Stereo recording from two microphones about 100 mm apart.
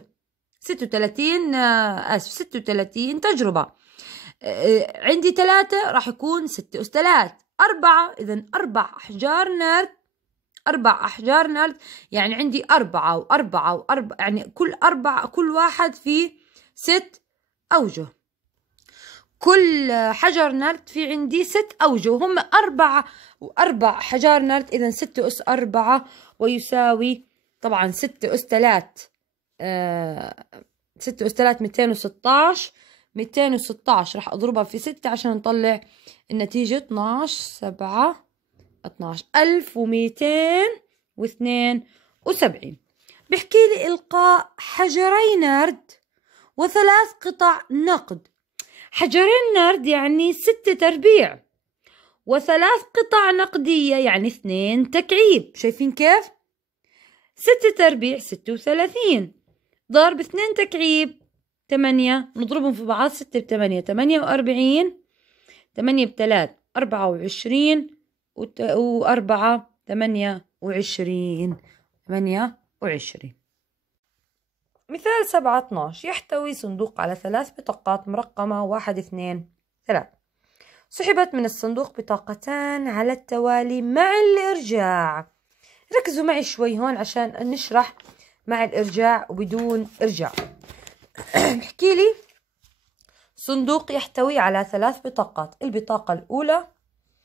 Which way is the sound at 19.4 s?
35° right (ahead or behind).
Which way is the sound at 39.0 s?
65° right (ahead or behind).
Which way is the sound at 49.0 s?
10° right (ahead or behind).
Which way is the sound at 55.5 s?
35° right (ahead or behind).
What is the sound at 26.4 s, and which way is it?
Speech, 20° right (ahead or behind).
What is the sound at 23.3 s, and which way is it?
Speech, 55° right (ahead or behind).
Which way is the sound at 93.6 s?
5° left (ahead or behind).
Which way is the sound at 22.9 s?
75° right (ahead or behind).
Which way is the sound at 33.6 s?
90° right.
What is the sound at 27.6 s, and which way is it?
A woman's voice, 80° right.